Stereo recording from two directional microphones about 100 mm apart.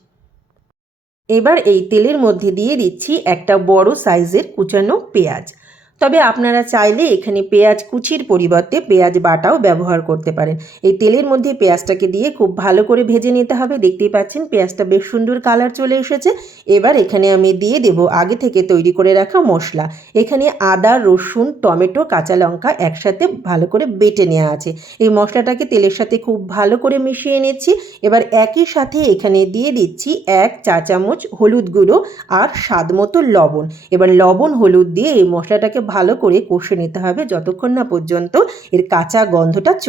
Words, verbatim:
এবার এই তেলের মধ্যে দিয়ে দিচ্ছি একটা বড় সাইজের কুচানো পেঁয়াজ। তবে আপনারা চাইলে এখানে পেঁয়াজ কুচির পরিবর্তে পেঁয়াজ বাটাও ব্যবহার করতে পারেন। এই তেলের মধ্যে পেঁয়াজটাকে দিয়ে খুব ভালো করে ভেজে নিতে হবে। দেখতেই পাচ্ছেন পেঁয়াজটা বেশ সুন্দর কালার চলে এসেছে। এবার এখানে আমি দিয়ে দেব আগে থেকে তৈরি করে রাখা মশলা। এখানে আদা, রসুন, টমেটো, কাঁচা লঙ্কা একসাথে ভালো করে বেটে নেওয়া আছে। এই মশলাটাকে তেলের সাথে খুব ভালো করে মিশিয়ে নিচ্ছি। এবার একই সাথে এখানে দিয়ে দিচ্ছি এক চা চামচ হলুদ গুঁড়ো আর স্বাদ মতো লবণ। এবার লবণ হলুদ দিয়ে এই মশলাটাকে ভালো করে কষে নিতে হবে যতক্ষণ না পর্যন্ত এর কাঁচা গন্ধটা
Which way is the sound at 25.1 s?
25° right (ahead or behind).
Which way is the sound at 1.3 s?
25° right (ahead or behind).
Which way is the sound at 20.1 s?
30° right (ahead or behind).